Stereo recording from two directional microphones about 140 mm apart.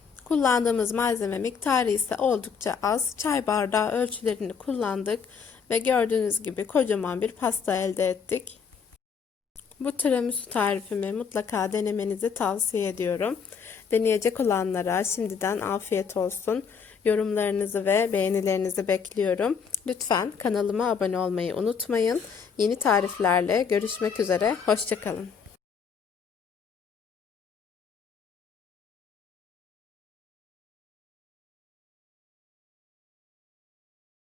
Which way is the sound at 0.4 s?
15° left (ahead or behind).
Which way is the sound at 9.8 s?
10° left (ahead or behind).